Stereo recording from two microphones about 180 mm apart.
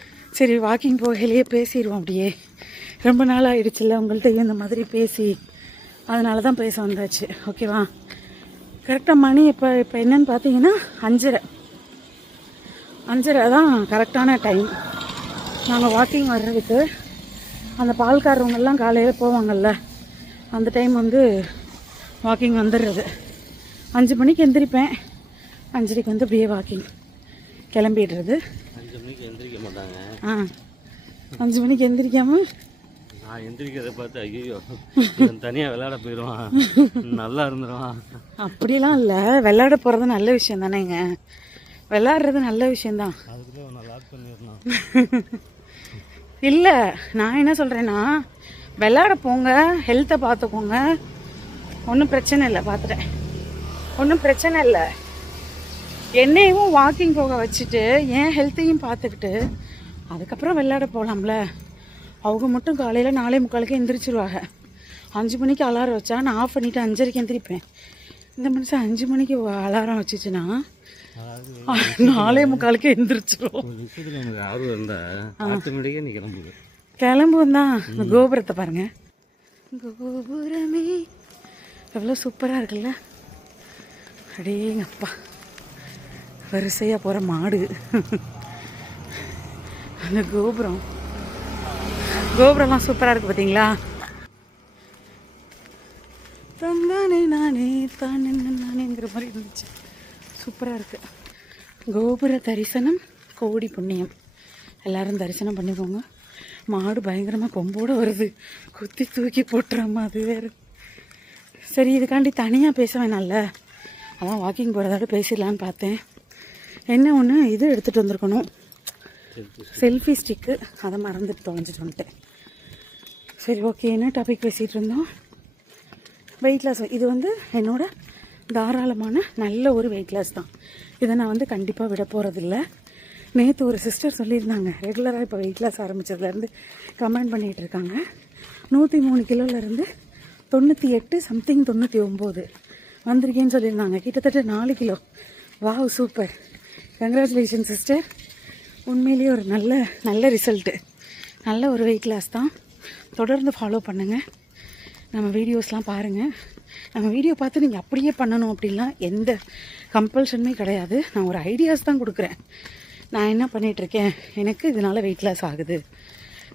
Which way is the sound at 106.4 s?
5° right (ahead or behind).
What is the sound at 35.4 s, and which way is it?
Speech, centre (ahead or behind).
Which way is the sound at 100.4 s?
10° left (ahead or behind).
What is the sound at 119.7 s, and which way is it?
Speech, 10° right (ahead or behind).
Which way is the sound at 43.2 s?
45° left (ahead or behind).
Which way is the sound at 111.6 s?
10° right (ahead or behind).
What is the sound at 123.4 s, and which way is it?
Speech, 15° right (ahead or behind).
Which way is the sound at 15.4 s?
25° left (ahead or behind).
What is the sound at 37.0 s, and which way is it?
Speech, 5° left (ahead or behind).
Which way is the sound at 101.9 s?
5° right (ahead or behind).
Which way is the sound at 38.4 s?
25° right (ahead or behind).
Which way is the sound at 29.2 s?
25° left (ahead or behind).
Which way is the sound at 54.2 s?
5° right (ahead or behind).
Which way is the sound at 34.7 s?
25° right (ahead or behind).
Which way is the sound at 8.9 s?
15° right (ahead or behind).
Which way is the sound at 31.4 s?
25° right (ahead or behind).